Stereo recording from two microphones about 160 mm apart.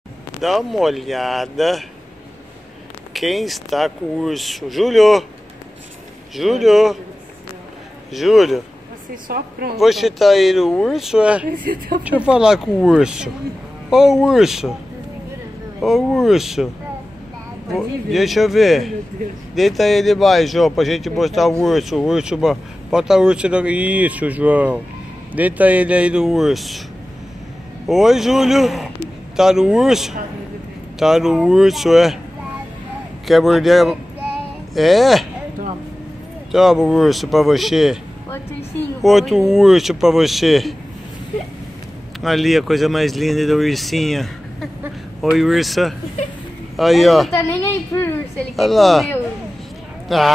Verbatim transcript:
Dá uma olhada quem está com o urso. Júlio! Júlio! Júlio! Você só pronto. Você tá aí no urso, é? Tá Deixa eu falar com o urso. Ô oh, urso! Ô oh, urso! Oh, deixa eu ver. Deita ele mais, João, pra gente mostrar o urso. O urso, bota o urso no... Isso, João. Deita ele aí no urso. Oi, Júlio. Tá no urso? Tá no urso, é? Quer morder? É? Toma. Toma o urso pra você. Outro urso pra você. Ali a coisa mais linda da ursinha. Oi, ursa. Aí, ó. Ele não tá nem aí pro urso, ele quer comer o urso.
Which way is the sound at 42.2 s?
Centre (ahead or behind).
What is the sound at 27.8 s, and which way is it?
Speech, centre (ahead or behind).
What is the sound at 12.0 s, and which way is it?
Speech, 10° right (ahead or behind).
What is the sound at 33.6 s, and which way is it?
Speech, centre (ahead or behind).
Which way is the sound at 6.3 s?
Centre (ahead or behind).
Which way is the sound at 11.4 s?
60° right (ahead or behind).